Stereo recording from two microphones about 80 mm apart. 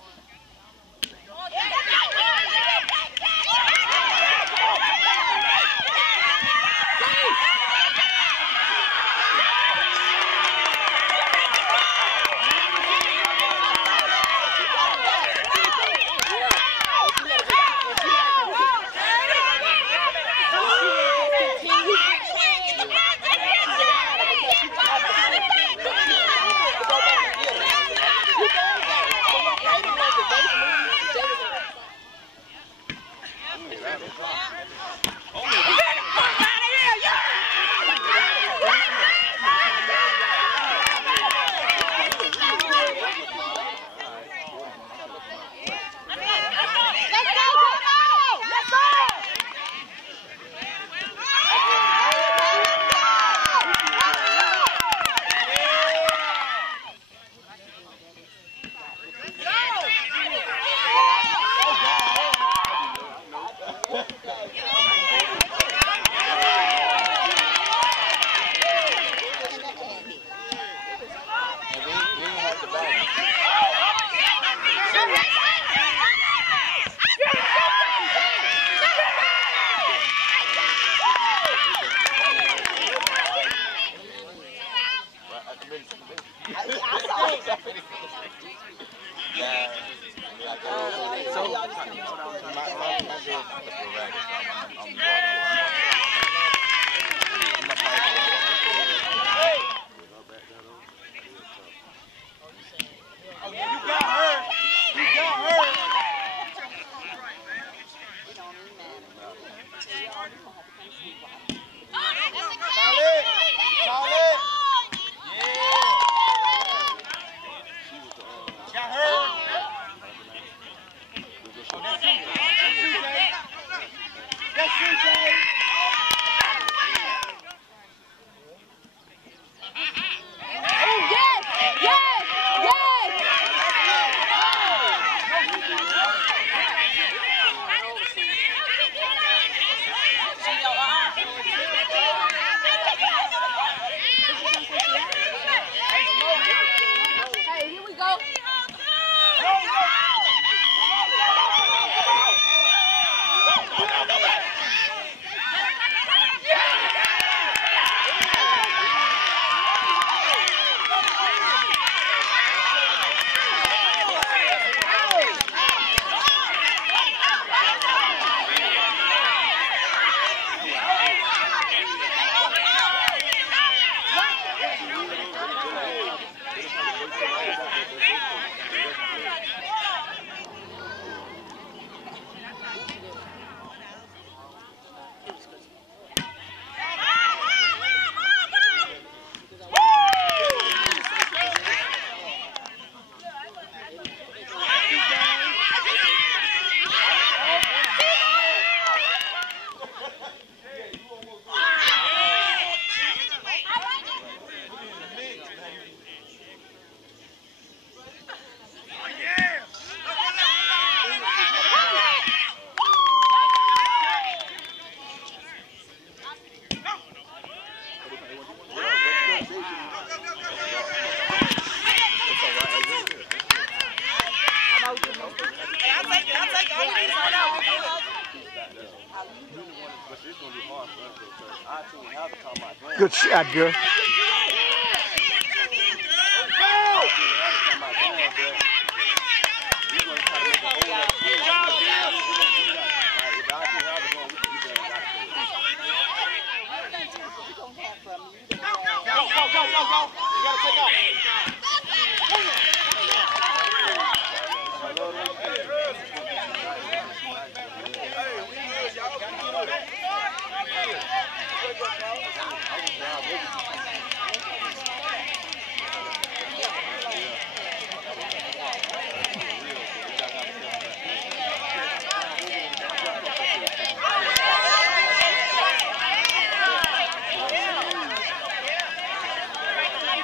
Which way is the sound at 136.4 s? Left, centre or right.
Right.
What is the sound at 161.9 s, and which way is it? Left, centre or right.
Run, centre.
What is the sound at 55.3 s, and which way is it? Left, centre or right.
Run, right.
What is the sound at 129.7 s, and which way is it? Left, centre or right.
Goat, centre.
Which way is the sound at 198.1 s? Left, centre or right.
Right.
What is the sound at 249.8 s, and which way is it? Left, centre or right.
Run, right.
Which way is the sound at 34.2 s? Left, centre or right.
Right.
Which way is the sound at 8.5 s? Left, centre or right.
Right.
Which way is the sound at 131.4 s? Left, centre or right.
Right.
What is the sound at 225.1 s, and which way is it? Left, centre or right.
Run, centre.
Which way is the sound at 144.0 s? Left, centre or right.
Right.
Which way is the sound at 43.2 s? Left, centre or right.
Centre.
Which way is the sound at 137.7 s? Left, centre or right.
Centre.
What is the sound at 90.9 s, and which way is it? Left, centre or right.
Chatter, right.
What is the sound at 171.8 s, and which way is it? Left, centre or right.
Chatter, right.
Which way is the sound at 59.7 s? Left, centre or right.
Right.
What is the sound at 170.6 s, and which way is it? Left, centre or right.
Run, centre.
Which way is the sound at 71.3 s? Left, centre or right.
Right.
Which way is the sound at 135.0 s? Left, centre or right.
Right.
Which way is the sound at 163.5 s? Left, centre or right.
Centre.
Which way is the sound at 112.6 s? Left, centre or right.
Right.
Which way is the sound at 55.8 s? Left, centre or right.
Centre.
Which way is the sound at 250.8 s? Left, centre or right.
Right.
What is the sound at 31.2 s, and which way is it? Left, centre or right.
Run, right.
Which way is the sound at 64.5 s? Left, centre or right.
Right.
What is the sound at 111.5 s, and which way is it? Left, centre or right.
Chop, right.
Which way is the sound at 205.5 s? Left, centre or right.
Right.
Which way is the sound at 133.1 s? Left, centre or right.
Right.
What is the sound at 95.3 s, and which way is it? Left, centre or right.
Run, centre.